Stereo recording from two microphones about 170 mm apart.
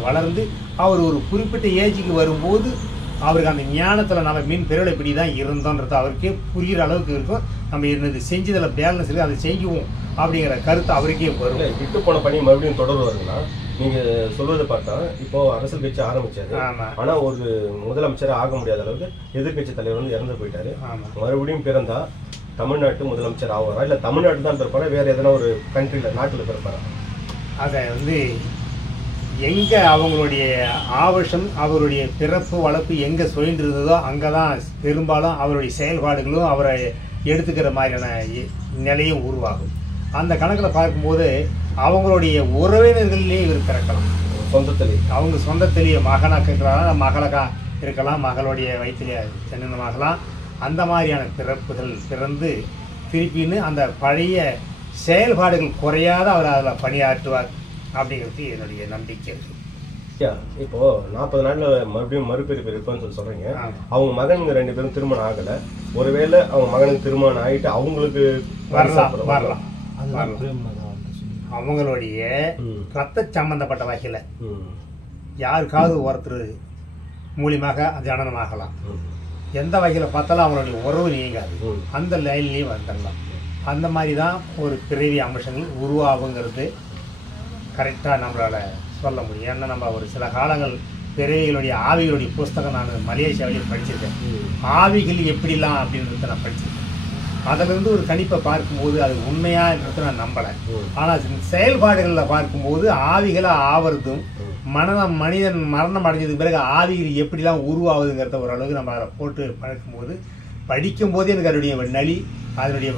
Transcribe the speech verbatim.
வளர்ந்து அவர் ஒரு குறிப்பிட்ட ஏஜுக்கு வரும்போது அவருக்கு அந்த ஞானத்தில் நம்ம மீன் பெருவில் இப்படி தான் இருந்தோன்றது அவருக்கே புரிகிற அளவுக்கு இருக்கும். நம்ம என்னது செஞ்சதில் பேலன்ஸ் இருக்குது, அதை செய்வோம் அப்படிங்கிற கருத்து அவருக்கே வரும். விட்டு போன பணி மறுபடியும் தொடருவாருன்னா நீங்கள் சொல்வதை பார்த்தா இப்போது அரசியல் கட்சி ஆரம்பித்தாரு, ஆனால் ஒரு முதலமைச்சராக ஆக முடியாத அளவுக்கு எதிர்கட்சி தலைவர் வந்து இறந்து போயிட்டாரு. மறுபடியும் பிறந்தா தமிழ்நாட்டு முதலமைச்சர் ஆவாரா, இல்லை தமிழ்நாட்டு தான் பிறப்பாரா, வேறு எதனா ஒரு கண்ட்ரியில் நாட்டில் பிறப்பாரா? அதை வந்து எங்கே அவங்களுடைய ஆவசம் அவருடைய பிறப்பு வளர்ப்பு எங்கே சுயந்திருந்ததோ அங்கே தான் பெரும்பாலும் அவருடைய செயல்பாடுகளும் அவரை எடுத்துக்கிற மாதிரியான நிலையும் உருவாகும். அந்த கணக்கில் பார்க்கும்போது அவங்களுடைய உறவினர்களே இவர் பிறக்கலாம். சொந்தத்திலே அவங்க சொந்தத்திலேயே மகனாக இருக்கலாம், மகளாக இருக்கலாம், மகளுடைய வயிற்றிலே ஜனனமாகலாம். அந்த மாதிரியான பிறப்புகள் பிறந்து திருப்பின்னு அந்த பழைய செயல்பாடுகள் குறையாத அவர் அதில் பணியாற்றுவார் அப்படிங்கிறது என்னுடைய நம்பிக்கை இருக்குது. இப்போ நாற்பது நாளில் மறுபடியும் மறுபிரிப்பு இருப்பான்னு சொல்லி சொல்கிறீங்க. அவங்க மகனுங்க ரெண்டு பேரும் திருமணம் ஆகலை, ஒருவேளை அவங்க மகனுக்கு திருமணம் ஆகிட்டு அவங்களுக்கு வரலாம் வரலாம் அவங்களுடைய ரத்த சம்பந்தப்பட்ட வகையில் யாருக்காவது ஒருத்தர் மூலியமாக ஜனனமாகலாம். எந்த வகையில் பார்த்தாலும் அவங்களுடைய உறவு நீங்காது, அந்த லைன்லேயும் வந்துடலாம். அந்த மாதிரி தான் ஒரு பிறவி அம்சங்கள் உருவாகுங்கிறது கரெக்டாக நம்மளால் சொல்ல முடியும். ஏன்னா நம்ம ஒரு சில காலங்கள் பிறவிகளுடைய ஆவிகளுடைய புஸ்தகம் நான் மலேசியாவிலேயே படிச்சிருக்கேன். ஆவிகள் எப்படிலாம் அப்படின்றத நான் படிச்சிருக்கேன். அதிலிருந்து ஒரு கணிப்பை பார்க்கும்போது அது உண்மையான்றதை நான் நம்பலை. ஆனால் செயல்பாடுகளில் பார்க்கும்போது ஆவிகளை ஆவறதும் மனதம் மனிதன் மரணம் அடைஞ்சதுக்கு பிறகு ஆவிகள் எப்படிலாம் உருவாகுதுங்கிறத ஓரளவுக்கு நம்ம அதை போட்டு பழக்கும்போது படிக்கும்போது எனக்கு அதனுடைய நலி அதனுடைய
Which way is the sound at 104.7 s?
15° left (ahead or behind).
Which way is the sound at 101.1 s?
15° left (ahead or behind).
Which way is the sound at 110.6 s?
20° left (ahead or behind).